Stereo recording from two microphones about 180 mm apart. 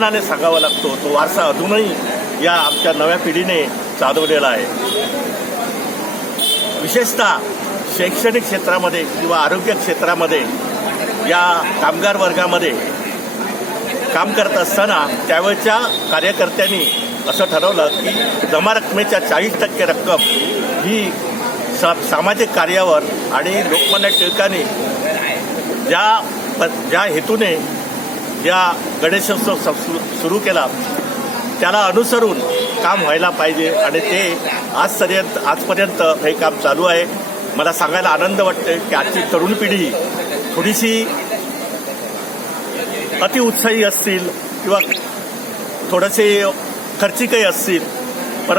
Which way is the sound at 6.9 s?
Centre (ahead or behind).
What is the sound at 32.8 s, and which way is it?
Speech, 5° left (ahead or behind).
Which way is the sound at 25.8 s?
5° right (ahead or behind).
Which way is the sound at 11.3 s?
5° right (ahead or behind).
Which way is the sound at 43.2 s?
10° right (ahead or behind).